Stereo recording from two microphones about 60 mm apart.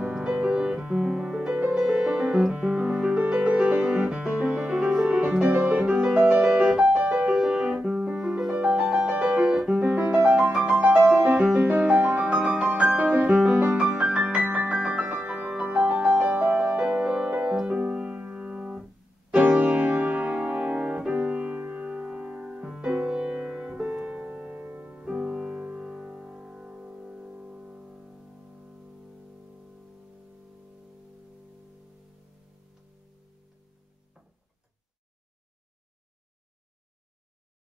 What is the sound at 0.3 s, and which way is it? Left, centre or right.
Music, centre.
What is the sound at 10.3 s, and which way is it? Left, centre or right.
Music, centre.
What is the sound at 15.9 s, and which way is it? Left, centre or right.
Music, right.